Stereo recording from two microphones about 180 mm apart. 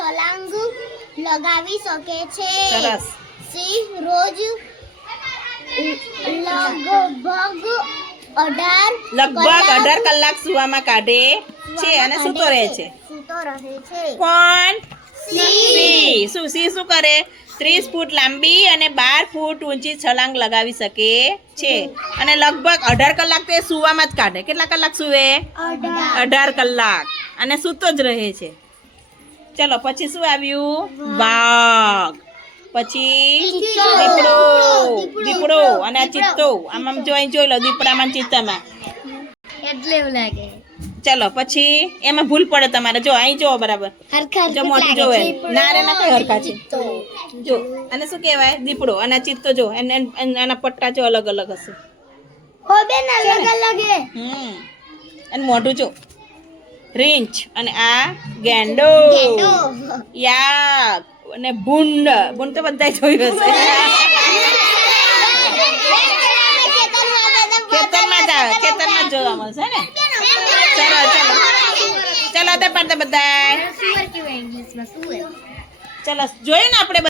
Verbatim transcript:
છલાંગ લગાવી શકે છે. સરસ. સિંહ રોજ લગભગ અઢાર લગભગ અઢાર કલાક સુવામાં કાઢે છે અને સૂતો રહે છે. સૂતો રહે છે. કોણ? સિંહ. શું સિંહ શું કરે? ત્રીસ ફૂટ લાંબી અને બાર ફૂટ ઊંચી છલાંગ લગાવી શકે છે અને લગભગ અઢાર કલાક તે સુવામાં જ કાઢે. કેટલા કલાક સુવે? અઢાર કલાક અને સૂતો જ રહે છે. ચલો પછી શું આવ્યું? વાઘ. પછી દીપડો. દીપડો અને ચિત્તો. આમ આમ જોઈ જોઈ લો દીપડામાં ચિત્તામાં એટલે એવું લાગે. ચલો પછી એમાં ભૂલ પડે તમારે. જો અહીં જો બરાબર જો મોટી જોવે ના રે ના કઈ હરખા છે જો. અને શું કહેવાય? દીપડો અને ચિત્તો. જો એને એના પટ્ટા જો અલગ અલગ હશે. હો બેન અલગ અલગ હે. હમ અને મોઢું જો રીંછ અને આ ગેંડો. યાક અને ભૂંડ. ભૂંડ તો બધા જોયું હશે. ખેતરમાં જ આવે. ખેતરમાં જ જોવા મળશે ને. ચલો ચલો ચલો તે પડતા બધા ચલો જોયું ને આપણે.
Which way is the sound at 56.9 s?
5° right (ahead or behind).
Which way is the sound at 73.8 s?
55° left (ahead or behind).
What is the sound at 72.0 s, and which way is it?
Children playing, 50° left (ahead or behind).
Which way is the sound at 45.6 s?
10° right (ahead or behind).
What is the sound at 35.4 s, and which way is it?
A woman's voice, 5° right (ahead or behind).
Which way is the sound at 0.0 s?
25° right (ahead or behind).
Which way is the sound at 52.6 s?
5° left (ahead or behind).